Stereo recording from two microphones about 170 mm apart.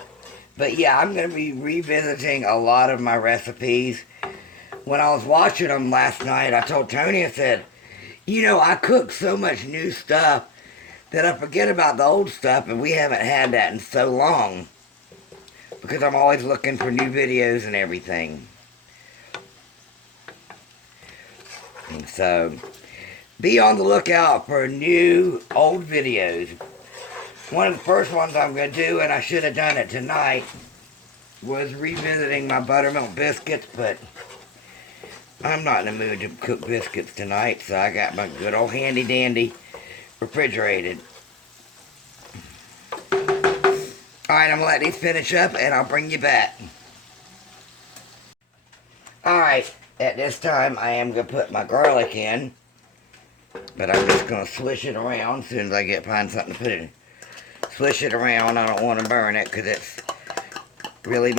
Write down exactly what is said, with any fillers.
But yeah, I'm going to be revisiting a lot of my recipes. When I was watching them last night, I told Tony, I said, you know, I cook so much new stuff that I forget about the old stuff, and we haven't had that in so long. Because I'm always looking for new videos and everything. And so, be on the lookout for new old videos. One of the first ones I'm going to do, and I should have done it tonight, was revisiting my buttermilk biscuits, but I'm not in the mood to cook biscuits tonight, so I got my good old handy dandy refrigerated. Alright, I'm going to let these finish up, and I'll bring you back. Alright, at this time, I am going to put my garlic in, but I'm just going to swish it around as soon as I get find something to put in. Swish it around. I don't want to burn it because it's really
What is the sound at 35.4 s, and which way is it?
Speech, 70° left (ahead or behind).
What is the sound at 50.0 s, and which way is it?
Speech, 35° left (ahead or behind).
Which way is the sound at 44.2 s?
65° left (ahead or behind).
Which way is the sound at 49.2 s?
50° left (ahead or behind).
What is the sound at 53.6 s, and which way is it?
Speech, 60° left (ahead or behind).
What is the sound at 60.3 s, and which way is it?
Dishes, 5° left (ahead or behind).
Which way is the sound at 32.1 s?
65° left (ahead or behind).